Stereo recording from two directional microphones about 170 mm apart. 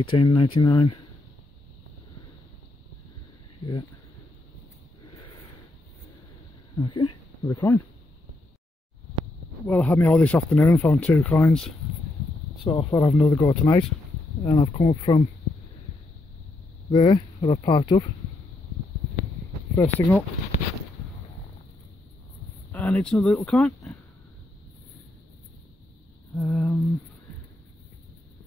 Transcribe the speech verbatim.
eighteen ninety-nine. Yeah. Okay, another coin. Well, I had me all this afternoon, found two coins, so I thought I'd have another go tonight. And I've come up from there, where I've parked up. First signal. And it's another little coin. Um,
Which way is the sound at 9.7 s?
10° left (ahead or behind).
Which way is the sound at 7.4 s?
10° left (ahead or behind).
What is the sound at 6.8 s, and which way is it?
Speech, 30° left (ahead or behind).